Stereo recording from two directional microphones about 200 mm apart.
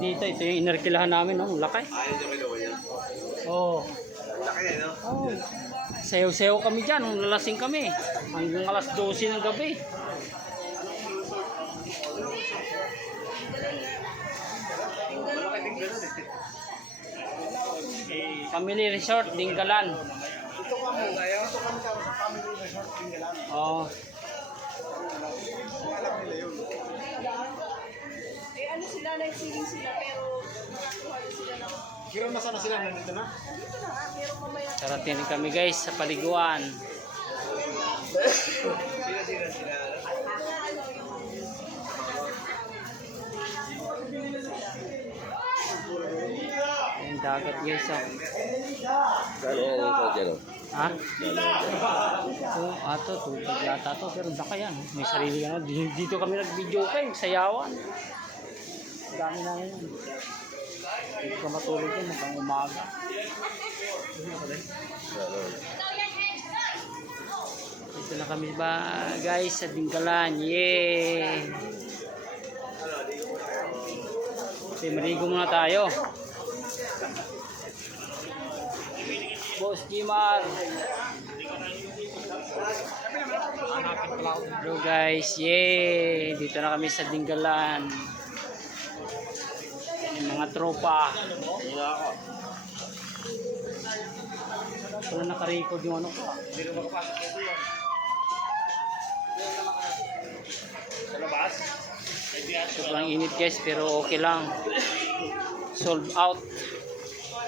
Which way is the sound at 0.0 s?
5° left (ahead or behind).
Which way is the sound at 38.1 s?
40° left (ahead or behind).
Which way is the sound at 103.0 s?
Centre (ahead or behind).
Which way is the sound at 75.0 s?
Centre (ahead or behind).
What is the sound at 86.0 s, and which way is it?
Speech, 5° left (ahead or behind).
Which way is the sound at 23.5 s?
10° right (ahead or behind).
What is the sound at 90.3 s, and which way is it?
Speech, 10° right (ahead or behind).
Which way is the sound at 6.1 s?
15° right (ahead or behind).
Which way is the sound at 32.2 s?
40° left (ahead or behind).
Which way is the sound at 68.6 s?
Centre (ahead or behind).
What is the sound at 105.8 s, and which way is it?
Speech, 5° left (ahead or behind).